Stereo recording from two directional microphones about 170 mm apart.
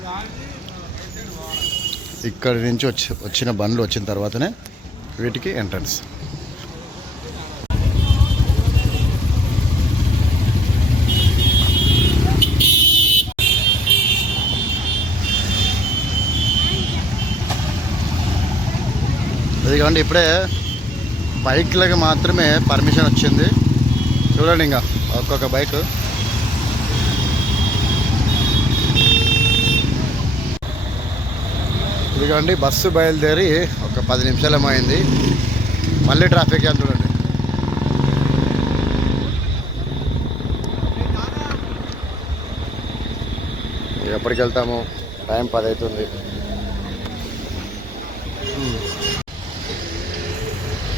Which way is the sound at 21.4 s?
15° left (ahead or behind).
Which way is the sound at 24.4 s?
5° right (ahead or behind).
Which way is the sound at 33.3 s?
5° left (ahead or behind).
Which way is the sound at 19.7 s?
10° left (ahead or behind).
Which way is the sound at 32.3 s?
15° right (ahead or behind).